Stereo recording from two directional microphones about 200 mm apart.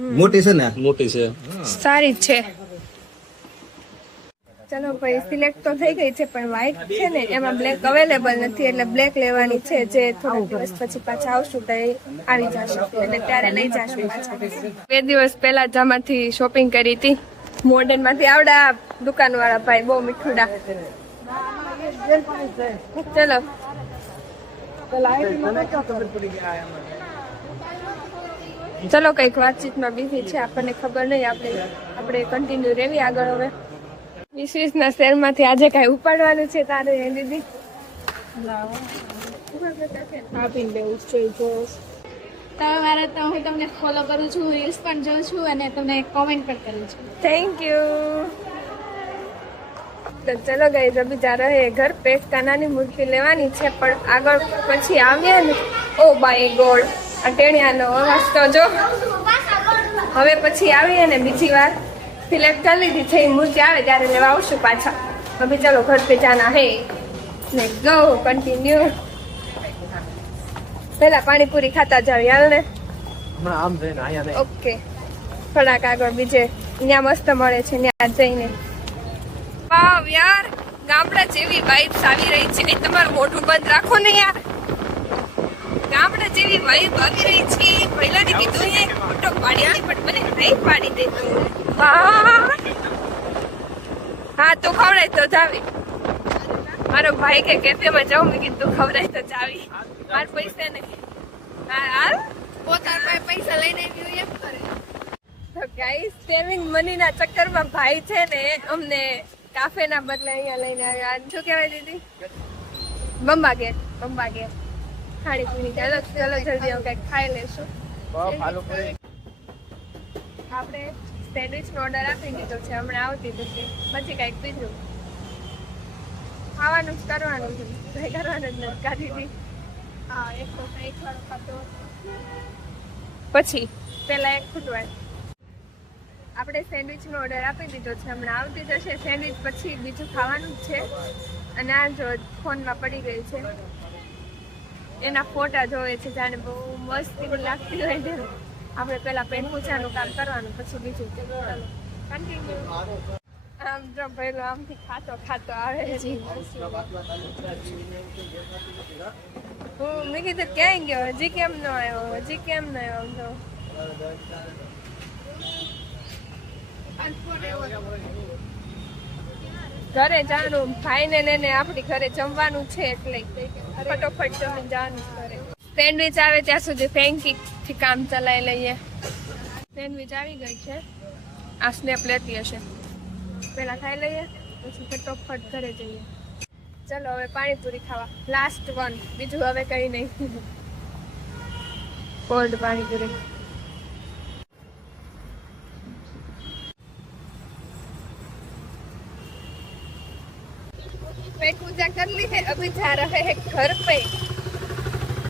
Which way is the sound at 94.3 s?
5° right (ahead or behind).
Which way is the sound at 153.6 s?
5° left (ahead or behind).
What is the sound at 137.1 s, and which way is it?
A woman's voice, 5° left (ahead or behind).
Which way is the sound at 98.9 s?
Centre (ahead or behind).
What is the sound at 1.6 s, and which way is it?
Speech, 5° right (ahead or behind).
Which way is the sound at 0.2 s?
20° right (ahead or behind).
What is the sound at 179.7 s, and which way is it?
Speech, centre (ahead or behind).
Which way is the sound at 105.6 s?
10° left (ahead or behind).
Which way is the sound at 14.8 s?
Centre (ahead or behind).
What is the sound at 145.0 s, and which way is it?
A woman's voice, 10° left (ahead or behind).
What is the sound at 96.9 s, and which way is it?
Speech, centre (ahead or behind).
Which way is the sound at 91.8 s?
5° right (ahead or behind).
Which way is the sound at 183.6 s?
10° left (ahead or behind).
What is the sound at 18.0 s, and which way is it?
A woman's voice, 10° left (ahead or behind).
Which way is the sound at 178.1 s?
15° right (ahead or behind).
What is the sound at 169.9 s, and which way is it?
Speech, 15° left (ahead or behind).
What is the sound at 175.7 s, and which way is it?
Speech, centre (ahead or behind).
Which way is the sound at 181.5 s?
5° right (ahead or behind).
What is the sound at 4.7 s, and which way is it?
A woman's voice, 5° left (ahead or behind).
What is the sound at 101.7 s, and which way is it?
Speech, centre (ahead or behind).